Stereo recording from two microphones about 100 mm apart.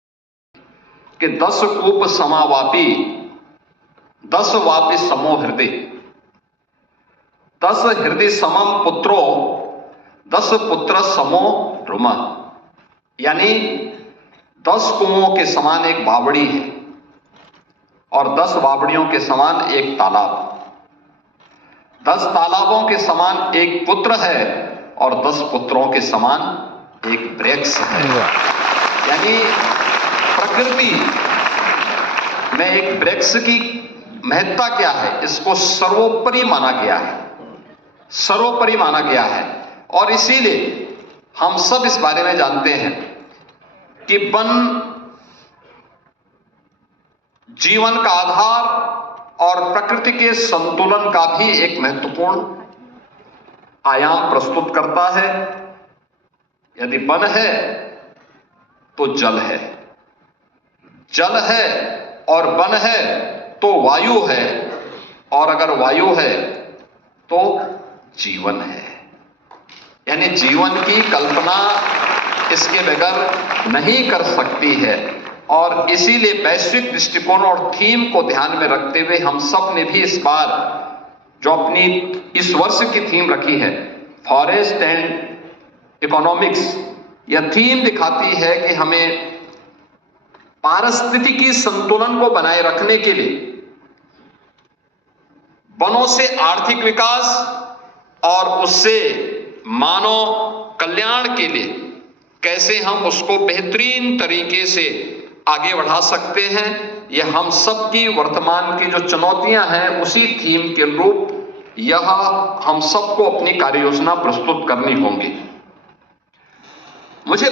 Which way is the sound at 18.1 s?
35° left (ahead or behind).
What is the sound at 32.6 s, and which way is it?
A man's voice, 35° left (ahead or behind).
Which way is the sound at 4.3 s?
40° left (ahead or behind).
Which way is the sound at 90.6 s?
35° left (ahead or behind).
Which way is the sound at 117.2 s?
40° left (ahead or behind).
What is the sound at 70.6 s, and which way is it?
A man's voice, 35° left (ahead or behind).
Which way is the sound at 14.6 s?
35° left (ahead or behind).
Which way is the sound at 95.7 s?
25° left (ahead or behind).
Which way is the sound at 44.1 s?
35° left (ahead or behind).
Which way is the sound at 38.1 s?
35° left (ahead or behind).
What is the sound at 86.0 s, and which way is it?
A man's voice, 35° left (ahead or behind).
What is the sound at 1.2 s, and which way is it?
A man's voice, 35° left (ahead or behind).